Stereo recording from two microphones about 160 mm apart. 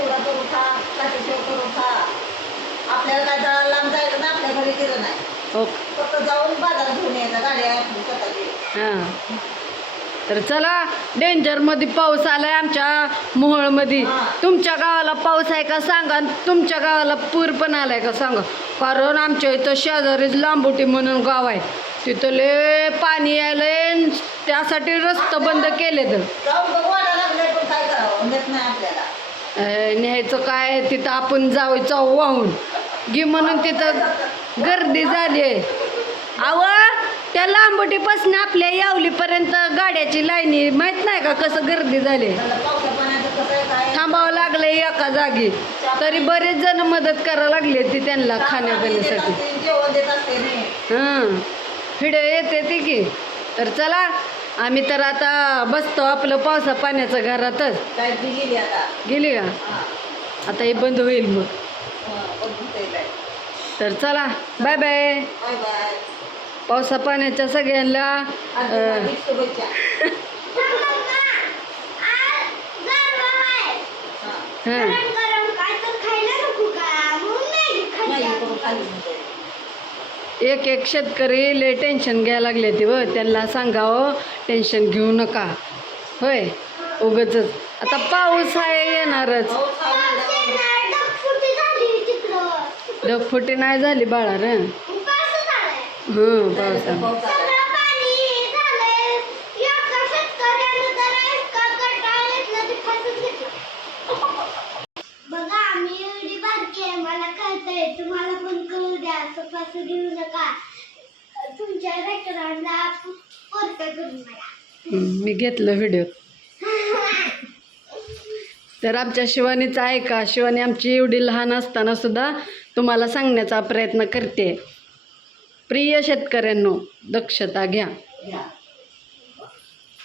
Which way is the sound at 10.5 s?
10° left (ahead or behind).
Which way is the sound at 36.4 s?
Centre (ahead or behind).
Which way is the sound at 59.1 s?
Centre (ahead or behind).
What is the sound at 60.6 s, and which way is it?
A man's voice, 5° left (ahead or behind).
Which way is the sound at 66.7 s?
10° left (ahead or behind).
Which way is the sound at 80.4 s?
10° left (ahead or behind).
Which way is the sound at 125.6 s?
10° left (ahead or behind).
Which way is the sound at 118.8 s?
15° left (ahead or behind).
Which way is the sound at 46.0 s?
Centre (ahead or behind).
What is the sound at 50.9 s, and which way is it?
A man's voice, centre (ahead or behind).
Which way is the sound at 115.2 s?
20° left (ahead or behind).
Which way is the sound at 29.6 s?
5° left (ahead or behind).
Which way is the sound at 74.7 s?
5° left (ahead or behind).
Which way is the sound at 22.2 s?
Centre (ahead or behind).